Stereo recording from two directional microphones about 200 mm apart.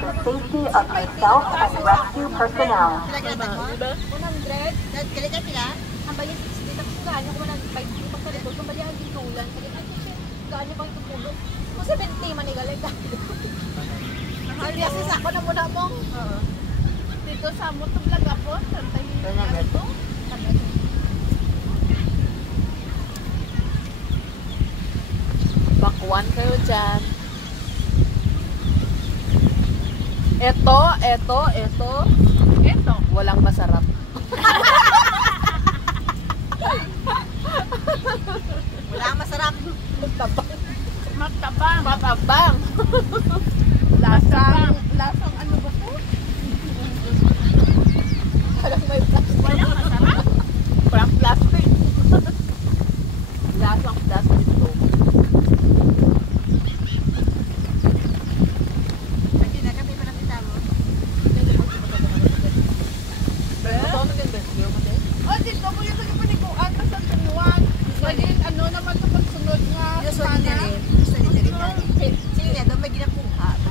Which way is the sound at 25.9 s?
15° left (ahead or behind).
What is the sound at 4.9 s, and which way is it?
Speech, 5° left (ahead or behind).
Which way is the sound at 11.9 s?
15° right (ahead or behind).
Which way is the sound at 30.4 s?
15° left (ahead or behind).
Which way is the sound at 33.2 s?
15° left (ahead or behind).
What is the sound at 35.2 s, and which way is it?
Chicken, 15° left (ahead or behind).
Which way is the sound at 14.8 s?
20° right (ahead or behind).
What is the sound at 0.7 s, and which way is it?
Speech, 10° left (ahead or behind).